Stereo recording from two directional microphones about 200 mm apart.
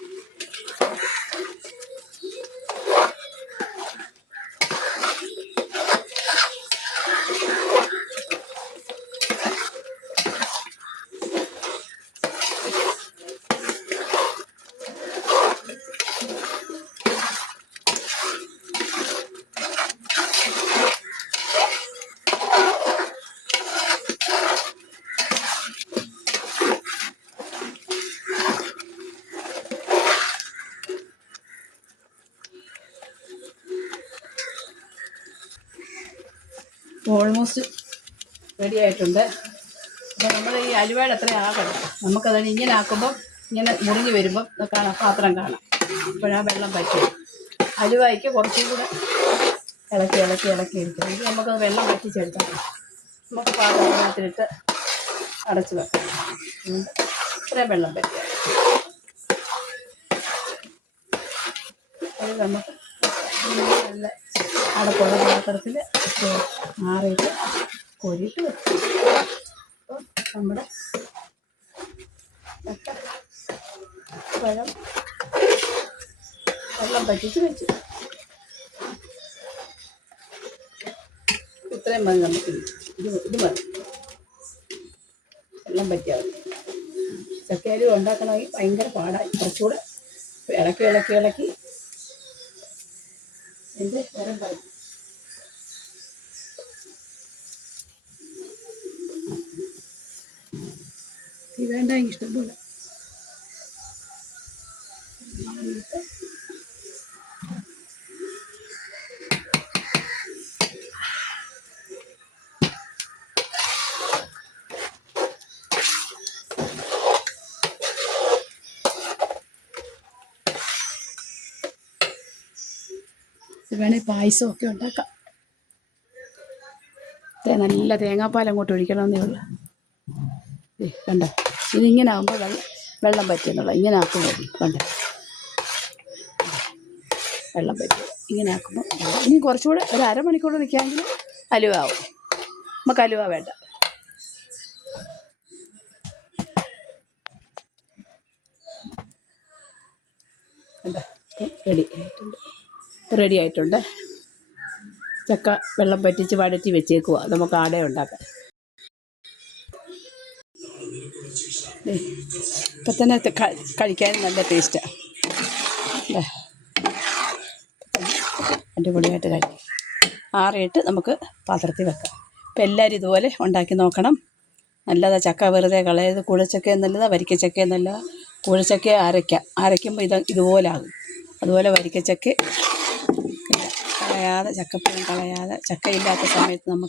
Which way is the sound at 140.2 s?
15° left (ahead or behind).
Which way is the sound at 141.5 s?
Centre (ahead or behind).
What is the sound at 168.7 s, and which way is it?
Speech, 5° left (ahead or behind).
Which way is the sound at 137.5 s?
10° left (ahead or behind).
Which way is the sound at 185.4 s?
15° left (ahead or behind).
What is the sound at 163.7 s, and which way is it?
Speech, 10° left (ahead or behind).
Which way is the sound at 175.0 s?
10° left (ahead or behind).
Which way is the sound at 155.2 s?
25° left (ahead or behind).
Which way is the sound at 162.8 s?
15° left (ahead or behind).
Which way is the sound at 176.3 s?
45° left (ahead or behind).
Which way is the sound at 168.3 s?
20° right (ahead or behind).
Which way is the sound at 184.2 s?
10° left (ahead or behind).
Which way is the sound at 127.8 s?
Centre (ahead or behind).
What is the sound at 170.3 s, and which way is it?
Speech, 5° left (ahead or behind).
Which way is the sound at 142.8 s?
10° right (ahead or behind).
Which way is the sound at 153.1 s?
30° left (ahead or behind).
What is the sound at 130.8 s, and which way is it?
Speech, 20° left (ahead or behind).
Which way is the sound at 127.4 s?
25° left (ahead or behind).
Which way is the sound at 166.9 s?
Centre (ahead or behind).